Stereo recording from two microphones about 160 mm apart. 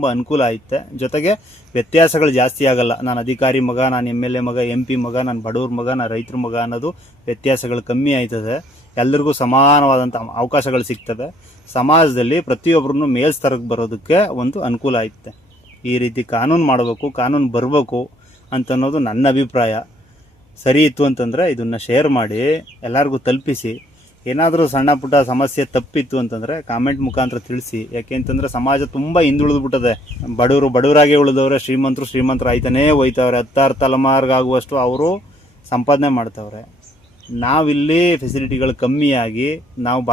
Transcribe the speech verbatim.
ಅನುಕೂಲ ಐತೆ. ಜೊತೆಗೆ ವ್ಯತ್ಯಾಸಗಳು ಜಾಸ್ತಿ ಆಗಲ್ಲ. ನಾನು ಅಧಿಕಾರಿ ಮಗ, ನಾನು ಎಮ್ ಎಲ್ ಎ ಮಗ, ಎಂ ಪಿ ಮಗ, ನಾನು ಬಡವ್ರ ಮಗ, ನಾನು ರೈತರ ಮಗ ಅನ್ನೋದು ವ್ಯತ್ಯಾಸಗಳು ಕಮ್ಮಿ ಆಯ್ತದೆ. ಎಲ್ಲರಿಗೂ ಸಮಾನವಾದಂಥ ಅವಕಾಶಗಳು ಸಿಗ್ತದೆ. ಸಮಾಜದಲ್ಲಿ ಪ್ರತಿಯೊಬ್ಬರನ್ನು ಮೇಲ್ಸ್ತರಕ್ಕೆ ಬರೋದಕ್ಕೆ ಒಂದು ಅನುಕೂಲ ಐತೆ. ಈ ರೀತಿ ಕಾನೂನು ಮಾಡಬೇಕು, ಕಾನೂನು ಬರಬೇಕು ಅಂತನ್ನೋದು ನನ್ನ ಅಭಿಪ್ರಾಯ. ಸರಿ ಇತ್ತು ಅಂತಂದರೆ ಇದನ್ನು ಶೇರ್ ಮಾಡಿ ಎಲ್ಲರಿಗೂ ತಲುಪಿಸಿ. ಏನಾದರೂ ಸಣ್ಣ ಪುಟ್ಟ ಸಮಸ್ಯೆ ತಪ್ಪಿತ್ತು ಅಂತಂದರೆ ಕಾಮೆಂಟ್ ಮುಖಾಂತರ ತಿಳಿಸಿ. ಯಾಕೆಂತಂದರೆ ಸಮಾಜ ತುಂಬ ಹಿಂದುಳಿದ್ಬಿಟ್ಟದೆ. ಬಡವರು ಬಡವರಾಗೆ ಉಳಿದವ್ರೆ, ಶ್ರೀಮಂತರು ಶ್ರೀಮಂತರು ಆಯ್ತಾನೇ ಹೋಯ್ತವ್ರೆ. ಹತ್ತಾರು ತಲೆಮಾರಿಗಾಗುವಷ್ಟು ಅವರು ಸಂಪಾದನೆ ಮಾಡ್ತವ್ರೆ. ನಾವಿಲ್ಲಿ ಫೆಸಿಲಿಟಿಗಳು ಕಮ್ಮಿಯಾಗಿ ನಾವು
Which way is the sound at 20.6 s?
40° left (ahead or behind).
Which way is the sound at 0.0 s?
40° left (ahead or behind).